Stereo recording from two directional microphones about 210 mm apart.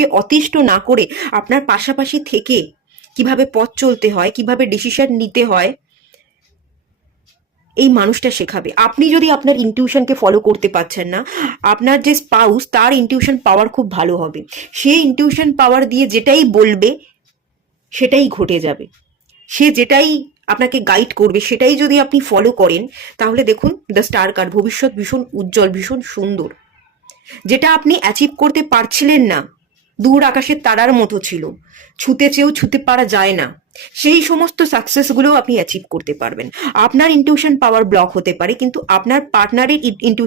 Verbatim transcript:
অতিষ্ঠ না করে আপনার পাশাপাশি থেকে কিভাবে পথ চলতে হয়, কিভাবে ডিসিশন নিতে হয় এই মানুষটা শেখাবে। আপনি যদি আপনার ইনটিউশনকে ফলো করতে পারছেন না, আপনার যে স্পাউস তার ইনটিউশন পাওয়ার খুব ভালো হবে, সে ইনটিউশন পাওয়ার দিয়ে যেটাই বলবে সেটাই ঘটে যাবে। সে যেটাই আপনাকে গাইড করবে সেটাই যদি আপনি ফলো করেন, তাহলে দেখুন দ্য স্টার কার্ড, ভবিষ্যৎ ভীষণ উজ্জ্বল, ভীষণ সুন্দর। যেটা আপনি অ্যাচিভ করতে পারছিলেন না, দূর আকাশের তারার মতো ছিল, ছুতে চেয়েও ছুতে পারা যায় না, সেই সমস্ত সাকসেসগুলো আপনি অ্যাচিভ করতে পারবেন। আপনার ইনটিউশন পাওয়ার ব্লক হতে পারে, কিন্তু আপনার পার্টনারের ইনটিউশন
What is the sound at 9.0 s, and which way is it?
Speech, 30° right (ahead or behind).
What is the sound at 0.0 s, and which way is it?
Speech, 45° right (ahead or behind).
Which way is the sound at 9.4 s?
20° right (ahead or behind).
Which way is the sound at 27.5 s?
50° right (ahead or behind).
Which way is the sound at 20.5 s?
50° right (ahead or behind).